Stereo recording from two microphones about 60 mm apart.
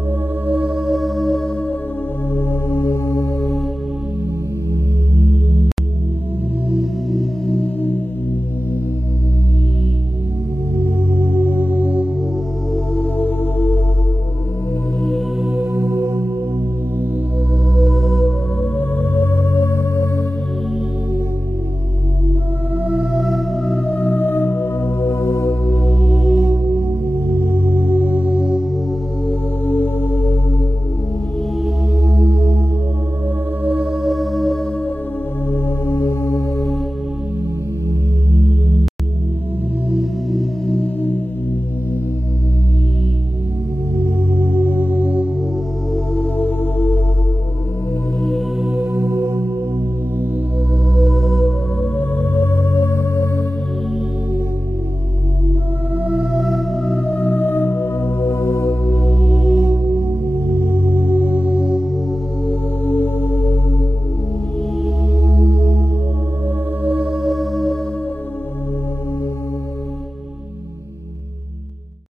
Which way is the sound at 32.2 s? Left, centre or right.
Right.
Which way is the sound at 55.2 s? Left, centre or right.
Right.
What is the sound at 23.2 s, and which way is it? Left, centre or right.
Music, centre.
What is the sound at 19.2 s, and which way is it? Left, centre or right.
Music, left.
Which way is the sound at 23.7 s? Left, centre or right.
Left.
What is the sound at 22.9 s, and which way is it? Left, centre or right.
Music, centre.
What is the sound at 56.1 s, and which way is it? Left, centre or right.
Music, centre.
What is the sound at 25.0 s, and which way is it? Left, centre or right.
Music, left.